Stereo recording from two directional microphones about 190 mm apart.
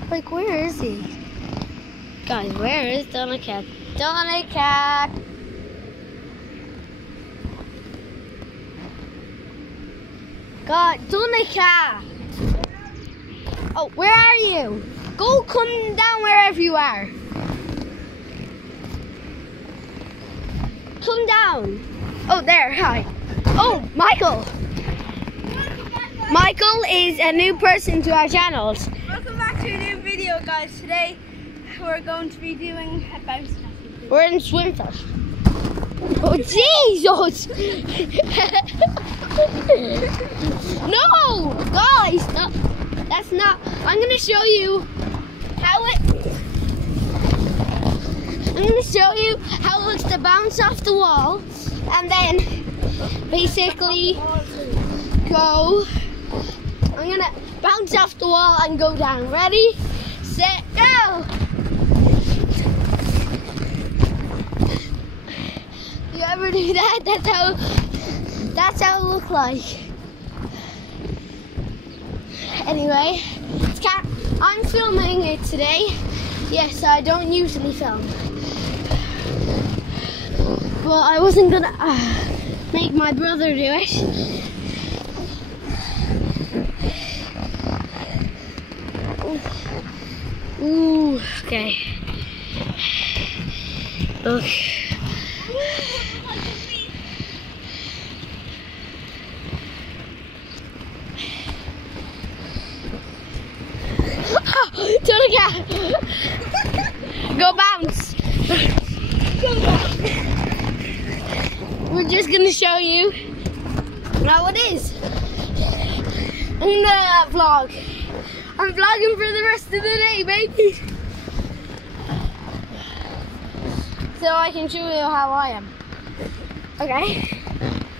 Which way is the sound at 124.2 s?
25° right (ahead or behind).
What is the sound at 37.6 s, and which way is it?
Speech, 45° left (ahead or behind).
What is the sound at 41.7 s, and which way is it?
Speech, 20° left (ahead or behind).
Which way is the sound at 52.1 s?
30° left (ahead or behind).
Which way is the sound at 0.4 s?
Centre (ahead or behind).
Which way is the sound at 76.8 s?
50° left (ahead or behind).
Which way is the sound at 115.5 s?
20° right (ahead or behind).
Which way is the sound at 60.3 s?
45° left (ahead or behind).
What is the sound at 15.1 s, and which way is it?
A woman's voice, 30° left (ahead or behind).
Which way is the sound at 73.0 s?
30° left (ahead or behind).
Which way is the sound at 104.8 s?
30° left (ahead or behind).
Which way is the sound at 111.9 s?
25° left (ahead or behind).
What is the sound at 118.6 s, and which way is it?
Speech, 15° right (ahead or behind).